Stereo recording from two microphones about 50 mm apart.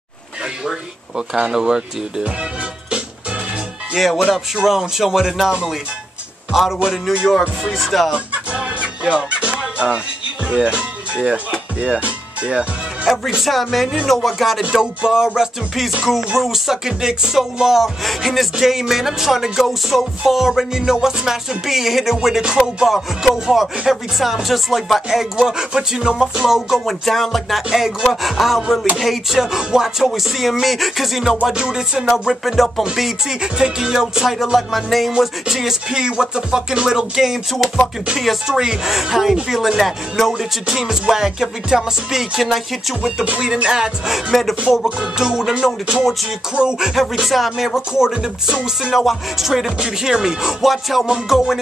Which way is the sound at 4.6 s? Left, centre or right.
Centre.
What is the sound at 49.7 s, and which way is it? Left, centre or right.
Music, centre.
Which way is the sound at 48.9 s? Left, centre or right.
Centre.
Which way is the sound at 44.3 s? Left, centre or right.
Centre.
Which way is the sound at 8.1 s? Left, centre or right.
Right.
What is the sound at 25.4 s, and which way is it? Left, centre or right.
Music, centre.